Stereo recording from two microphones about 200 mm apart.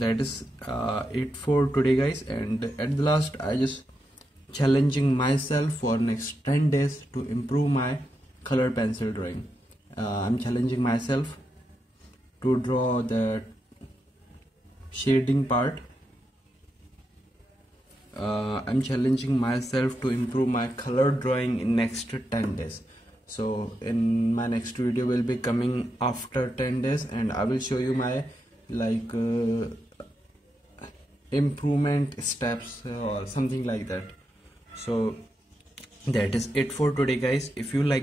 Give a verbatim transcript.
that is uh, it for today guys. And at the last I just challenging myself for next ten days to improve my color pencil drawing. uh, I'm challenging myself to draw the shading part. uh, I'm challenging myself to improve my color drawing in next ten days. So in my next video will be coming after ten days, and I will show you my like uh, improvement steps or something like that. So that is it for today guys. If you like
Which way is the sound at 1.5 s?
10° left (ahead or behind).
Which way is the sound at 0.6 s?
Centre (ahead or behind).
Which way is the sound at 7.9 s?
20° left (ahead or behind).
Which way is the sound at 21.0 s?
20° left (ahead or behind).